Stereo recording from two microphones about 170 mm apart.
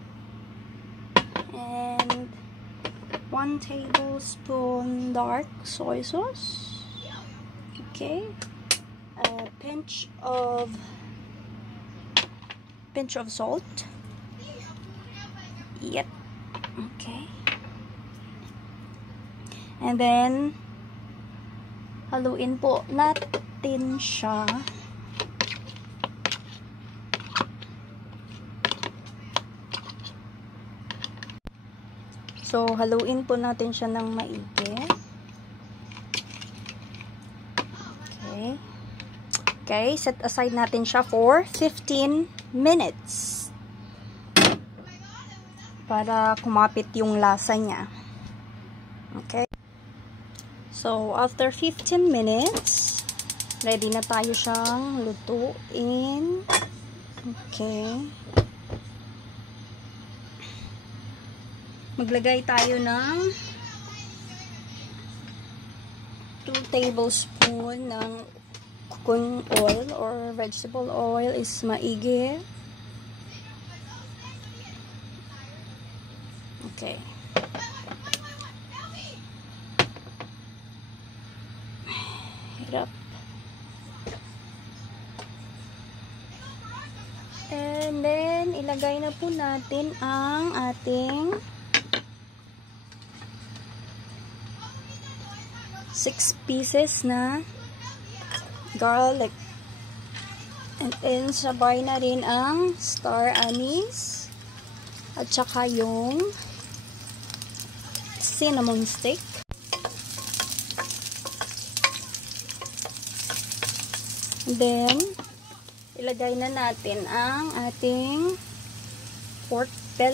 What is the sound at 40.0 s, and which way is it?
Speech, 10° left (ahead or behind).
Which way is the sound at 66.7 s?
20° left (ahead or behind).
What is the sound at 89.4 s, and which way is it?
Speech, 25° left (ahead or behind).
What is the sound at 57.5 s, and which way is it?
Speech, 20° left (ahead or behind).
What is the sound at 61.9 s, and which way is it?
Speech, 45° left (ahead or behind).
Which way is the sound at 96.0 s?
20° left (ahead or behind).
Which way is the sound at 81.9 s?
30° left (ahead or behind).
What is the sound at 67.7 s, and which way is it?
Music, 20° left (ahead or behind).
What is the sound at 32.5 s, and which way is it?
Speech, 10° left (ahead or behind).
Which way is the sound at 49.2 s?
15° left (ahead or behind).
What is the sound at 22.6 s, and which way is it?
Speech, centre (ahead or behind).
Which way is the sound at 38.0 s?
15° left (ahead or behind).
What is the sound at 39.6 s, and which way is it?
Speech, 10° left (ahead or behind).